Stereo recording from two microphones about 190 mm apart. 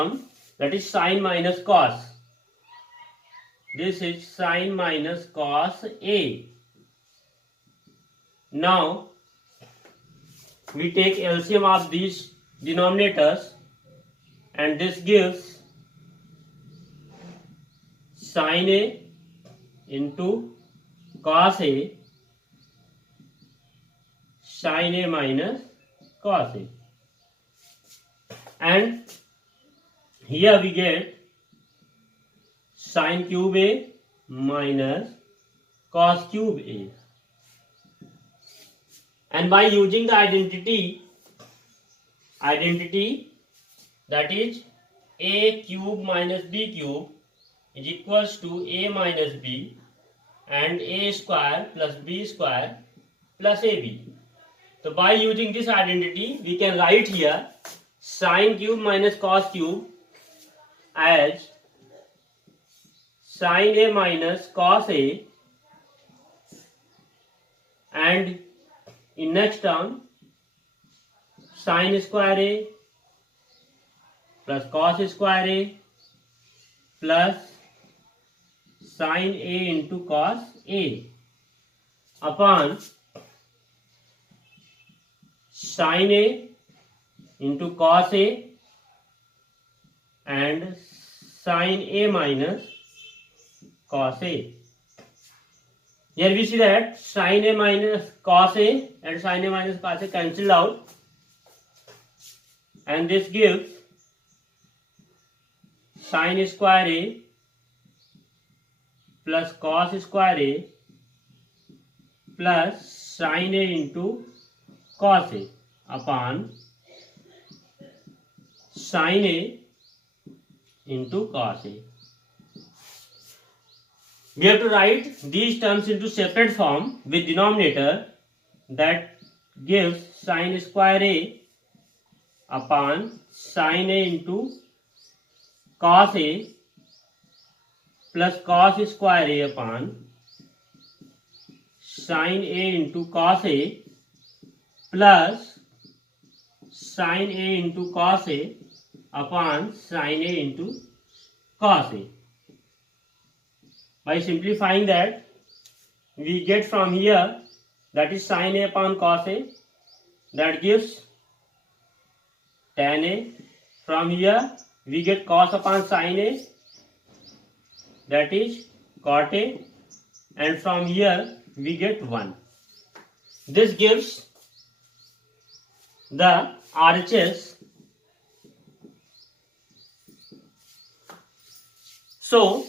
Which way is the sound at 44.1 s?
25° right (ahead or behind).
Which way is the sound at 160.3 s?
10° right (ahead or behind).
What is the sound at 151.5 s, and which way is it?
Speech, centre (ahead or behind).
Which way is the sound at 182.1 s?
10° right (ahead or behind).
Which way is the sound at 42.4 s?
15° right (ahead or behind).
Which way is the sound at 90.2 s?
Centre (ahead or behind).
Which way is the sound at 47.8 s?
25° right (ahead or behind).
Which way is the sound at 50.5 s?
25° right (ahead or behind).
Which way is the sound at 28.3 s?
10° right (ahead or behind).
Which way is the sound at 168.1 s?
5° right (ahead or behind).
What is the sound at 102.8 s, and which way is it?
Speech, 10° right (ahead or behind).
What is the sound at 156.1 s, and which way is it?
Speech, 15° right (ahead or behind).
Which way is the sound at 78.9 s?
Centre (ahead or behind).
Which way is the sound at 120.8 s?
5° right (ahead or behind).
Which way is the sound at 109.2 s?
5° right (ahead or behind).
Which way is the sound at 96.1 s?
10° right (ahead or behind).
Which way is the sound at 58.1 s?
5° right (ahead or behind).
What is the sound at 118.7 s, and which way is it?
Speech, centre (ahead or behind).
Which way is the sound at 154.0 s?
5° right (ahead or behind).